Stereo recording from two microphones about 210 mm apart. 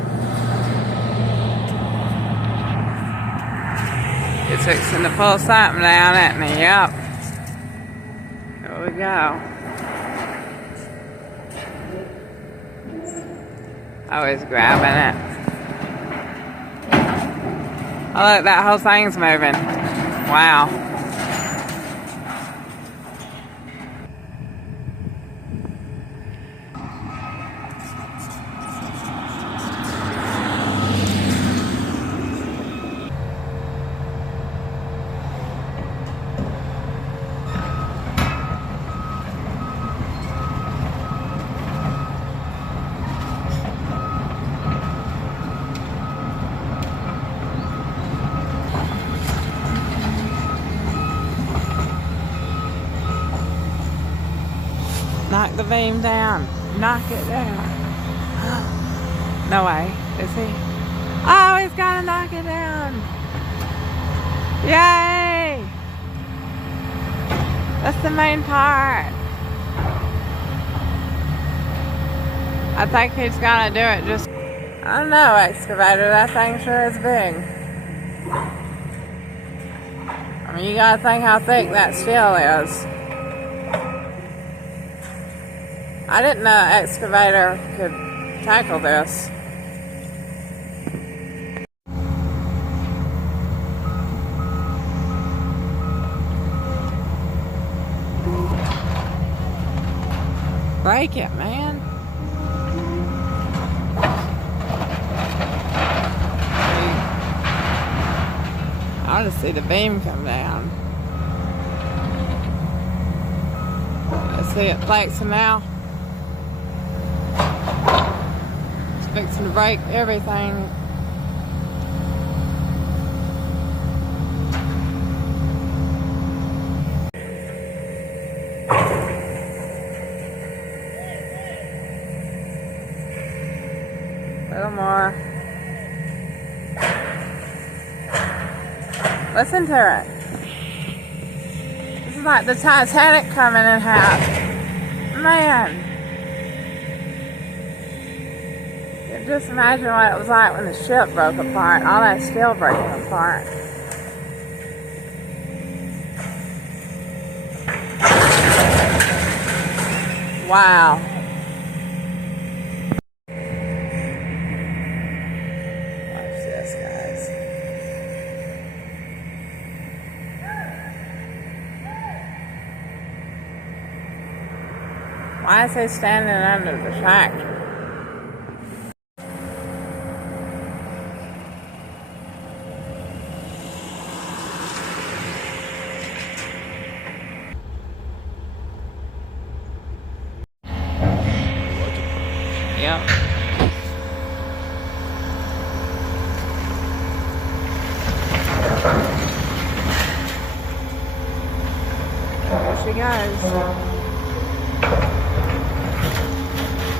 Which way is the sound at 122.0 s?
20° left (ahead or behind).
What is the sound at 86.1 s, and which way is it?
Speech, 20° left (ahead or behind).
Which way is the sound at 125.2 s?
20° left (ahead or behind).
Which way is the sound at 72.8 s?
5° right (ahead or behind).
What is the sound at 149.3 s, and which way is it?
Speech, 20° left (ahead or behind).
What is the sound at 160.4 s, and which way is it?
Speech, 25° left (ahead or behind).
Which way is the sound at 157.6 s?
20° left (ahead or behind).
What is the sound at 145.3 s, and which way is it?
Speech, 20° left (ahead or behind).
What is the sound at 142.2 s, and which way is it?
Speech, 15° left (ahead or behind).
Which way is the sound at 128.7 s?
20° left (ahead or behind).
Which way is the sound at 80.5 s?
25° left (ahead or behind).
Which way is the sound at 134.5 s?
20° left (ahead or behind).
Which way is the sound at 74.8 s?
20° left (ahead or behind).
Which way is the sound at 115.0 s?
25° right (ahead or behind).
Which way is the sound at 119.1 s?
30° right (ahead or behind).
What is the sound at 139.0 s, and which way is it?
Speech, 20° left (ahead or behind).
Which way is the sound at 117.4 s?
10° left (ahead or behind).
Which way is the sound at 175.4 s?
35° left (ahead or behind).